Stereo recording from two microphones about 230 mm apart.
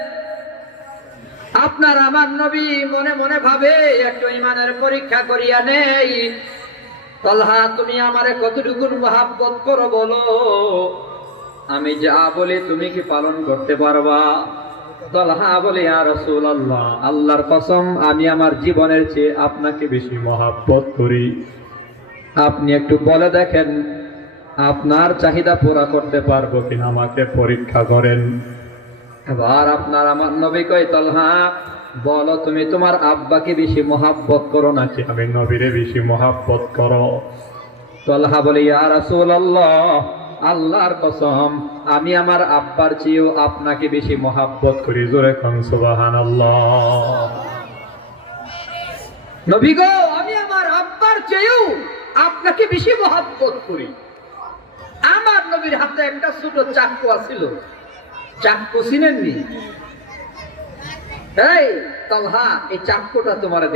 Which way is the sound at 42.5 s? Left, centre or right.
Left.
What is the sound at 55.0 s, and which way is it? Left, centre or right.
A man's voice, left.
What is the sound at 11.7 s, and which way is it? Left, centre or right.
A man's voice, left.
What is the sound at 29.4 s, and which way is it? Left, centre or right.
A man's voice, left.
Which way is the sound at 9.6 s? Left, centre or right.
Left.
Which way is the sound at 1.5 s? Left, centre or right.
Left.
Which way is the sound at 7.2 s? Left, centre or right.
Left.